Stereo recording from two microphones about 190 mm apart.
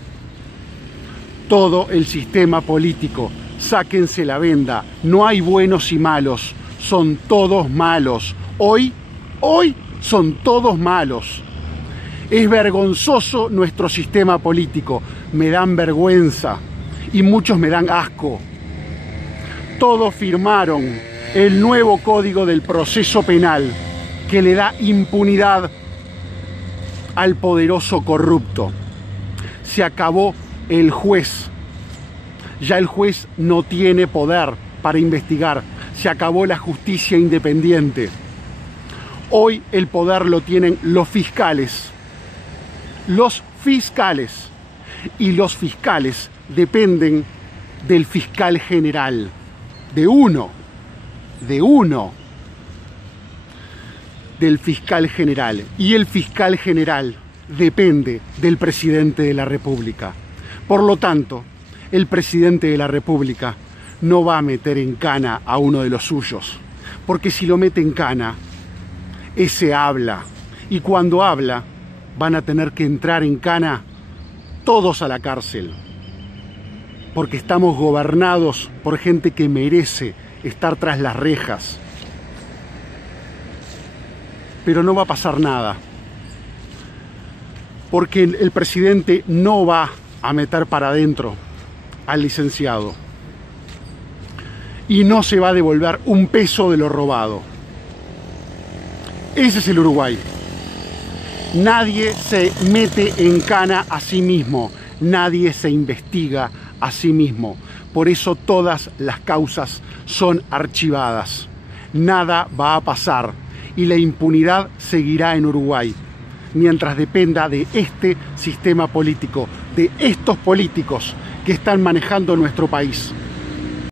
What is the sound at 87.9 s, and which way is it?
Speech, 10° left (ahead or behind).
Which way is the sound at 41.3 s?
10° left (ahead or behind).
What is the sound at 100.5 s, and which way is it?
Vehicle, 50° left (ahead or behind).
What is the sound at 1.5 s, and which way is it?
Speech, 10° left (ahead or behind).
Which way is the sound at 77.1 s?
10° left (ahead or behind).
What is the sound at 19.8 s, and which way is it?
Speech, 10° left (ahead or behind).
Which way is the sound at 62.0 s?
10° left (ahead or behind).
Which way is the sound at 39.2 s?
10° left (ahead or behind).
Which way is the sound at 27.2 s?
10° left (ahead or behind).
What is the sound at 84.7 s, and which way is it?
Speech, 10° left (ahead or behind).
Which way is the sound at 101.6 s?
10° left (ahead or behind).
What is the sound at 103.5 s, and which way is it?
Speech, 5° left (ahead or behind).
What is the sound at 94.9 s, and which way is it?
Speech, 5° left (ahead or behind).